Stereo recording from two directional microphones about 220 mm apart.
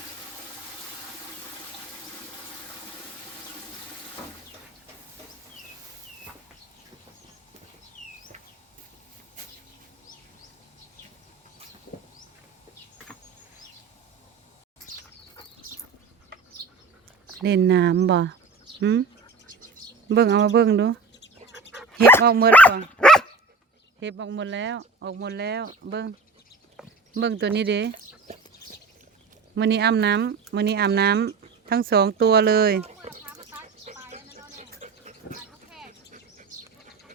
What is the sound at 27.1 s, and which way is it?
Speech, 55° right (ahead or behind).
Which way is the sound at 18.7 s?
50° right (ahead or behind).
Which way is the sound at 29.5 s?
50° right (ahead or behind).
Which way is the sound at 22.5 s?
5° left (ahead or behind).